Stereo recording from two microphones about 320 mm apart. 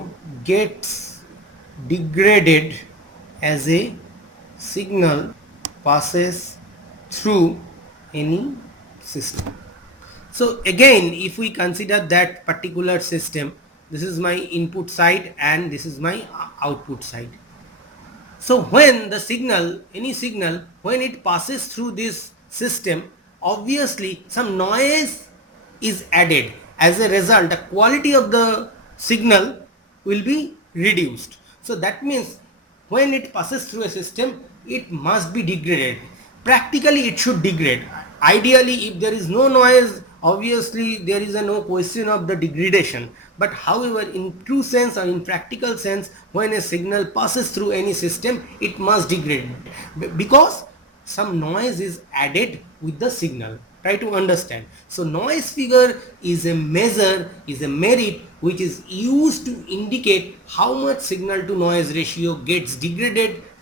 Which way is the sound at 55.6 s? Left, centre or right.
Left.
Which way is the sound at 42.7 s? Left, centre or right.
Left.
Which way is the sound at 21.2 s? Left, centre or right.
Left.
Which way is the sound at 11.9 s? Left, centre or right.
Left.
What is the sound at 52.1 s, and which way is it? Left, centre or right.
Speech, left.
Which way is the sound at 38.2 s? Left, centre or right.
Left.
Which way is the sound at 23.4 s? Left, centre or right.
Left.